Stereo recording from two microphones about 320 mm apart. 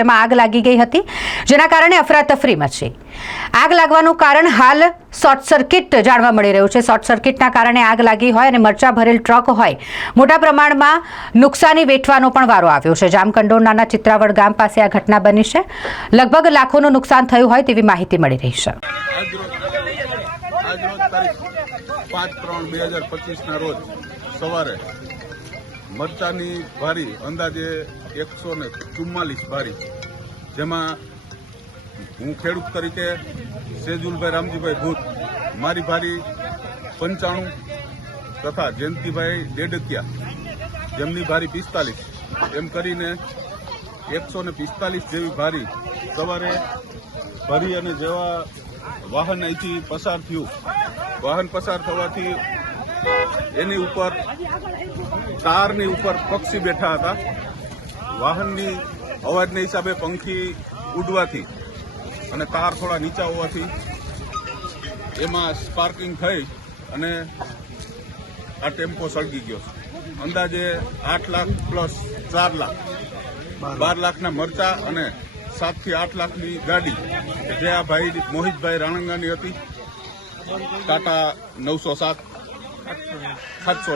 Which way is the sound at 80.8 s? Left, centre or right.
Centre.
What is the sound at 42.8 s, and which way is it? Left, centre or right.
Speech, centre.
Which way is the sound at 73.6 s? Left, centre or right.
Centre.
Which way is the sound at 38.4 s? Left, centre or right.
Centre.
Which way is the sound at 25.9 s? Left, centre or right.
Centre.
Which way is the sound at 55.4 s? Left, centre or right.
Centre.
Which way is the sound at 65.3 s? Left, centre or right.
Centre.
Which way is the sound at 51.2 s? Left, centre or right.
Centre.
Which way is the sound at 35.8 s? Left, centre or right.
Centre.